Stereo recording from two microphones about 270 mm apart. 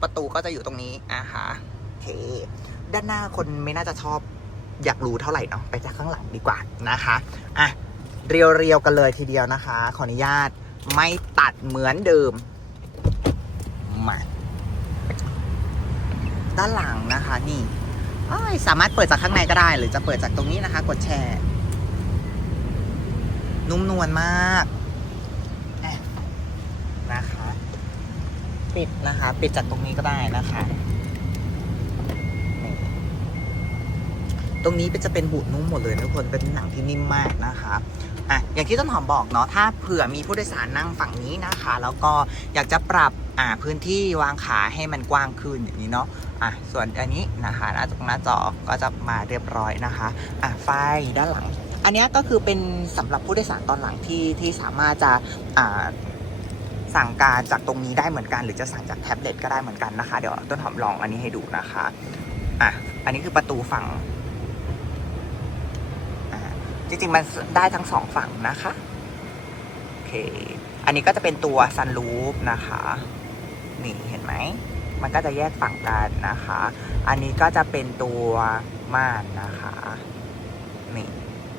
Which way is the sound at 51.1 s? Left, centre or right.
Centre.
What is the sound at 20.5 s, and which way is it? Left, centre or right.
Speech, centre.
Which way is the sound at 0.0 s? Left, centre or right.
Centre.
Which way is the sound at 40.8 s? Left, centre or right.
Centre.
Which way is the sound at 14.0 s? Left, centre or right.
Centre.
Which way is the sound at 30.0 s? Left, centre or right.
Centre.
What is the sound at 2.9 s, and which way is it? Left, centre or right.
Speech, centre.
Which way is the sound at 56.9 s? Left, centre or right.
Centre.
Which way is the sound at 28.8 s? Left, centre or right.
Centre.